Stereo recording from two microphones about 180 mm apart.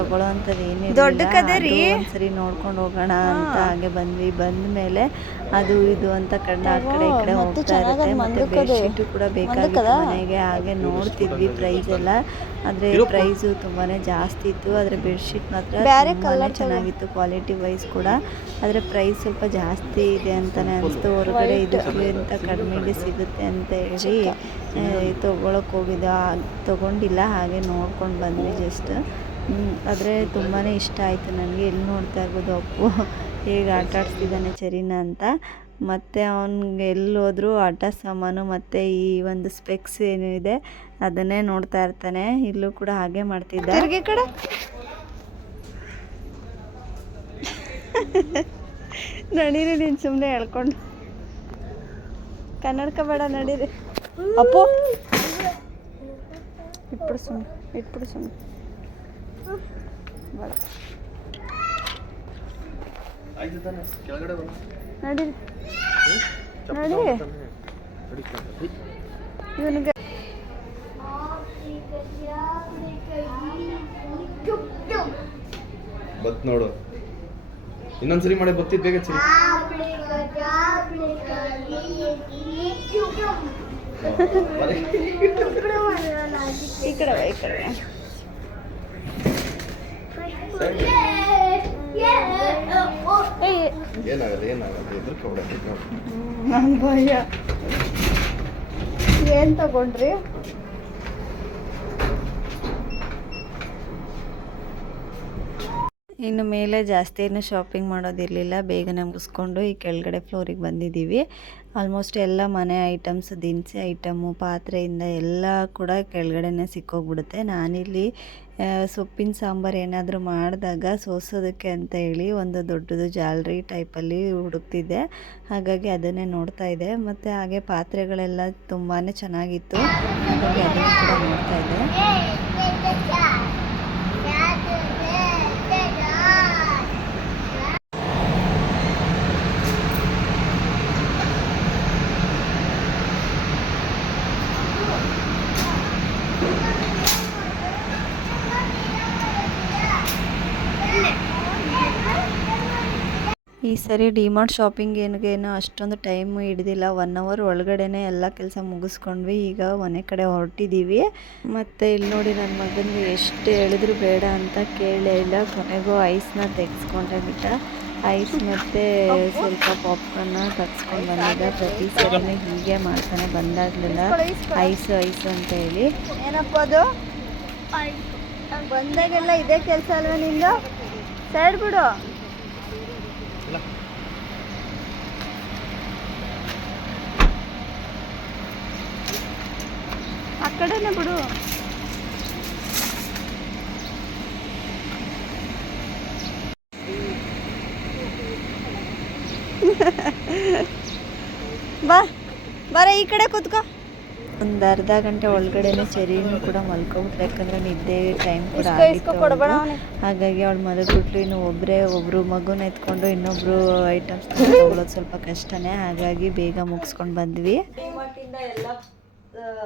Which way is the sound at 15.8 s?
15° left (ahead or behind).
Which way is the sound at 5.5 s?
50° right (ahead or behind).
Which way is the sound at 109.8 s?
45° right (ahead or behind).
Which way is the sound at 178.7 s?
25° right (ahead or behind).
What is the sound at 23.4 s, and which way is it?
Speech, 50° right (ahead or behind).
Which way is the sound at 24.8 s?
45° right (ahead or behind).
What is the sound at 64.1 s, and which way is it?
Speech, centre (ahead or behind).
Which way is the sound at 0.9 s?
15° left (ahead or behind).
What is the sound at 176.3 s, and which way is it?
A child's voice, 20° right (ahead or behind).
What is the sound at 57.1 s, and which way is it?
A woman's voice, 10° right (ahead or behind).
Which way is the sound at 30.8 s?
50° right (ahead or behind).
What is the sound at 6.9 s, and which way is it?
A woman's voice, 40° left (ahead or behind).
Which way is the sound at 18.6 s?
45° right (ahead or behind).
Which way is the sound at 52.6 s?
5° right (ahead or behind).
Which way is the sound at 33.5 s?
40° right (ahead or behind).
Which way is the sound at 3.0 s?
50° right (ahead or behind).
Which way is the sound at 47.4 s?
Centre (ahead or behind).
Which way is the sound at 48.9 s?
Centre (ahead or behind).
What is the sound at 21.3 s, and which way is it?
A woman's voice, 25° left (ahead or behind).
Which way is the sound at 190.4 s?
15° right (ahead or behind).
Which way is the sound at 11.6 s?
50° right (ahead or behind).